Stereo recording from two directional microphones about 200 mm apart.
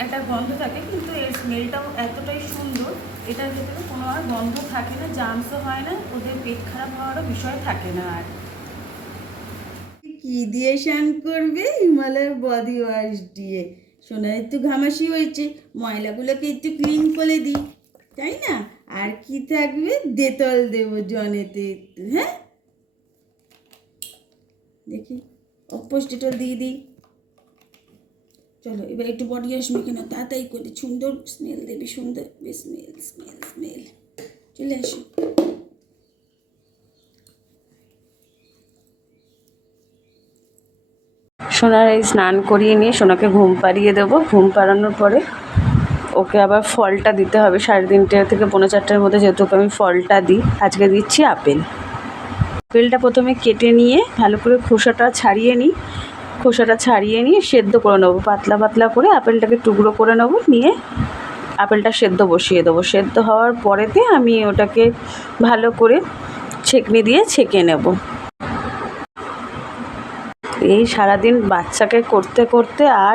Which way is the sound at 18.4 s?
15° left (ahead or behind).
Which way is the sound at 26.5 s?
25° left (ahead or behind).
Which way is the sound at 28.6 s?
20° left (ahead or behind).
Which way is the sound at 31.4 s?
25° left (ahead or behind).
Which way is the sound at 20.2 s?
15° left (ahead or behind).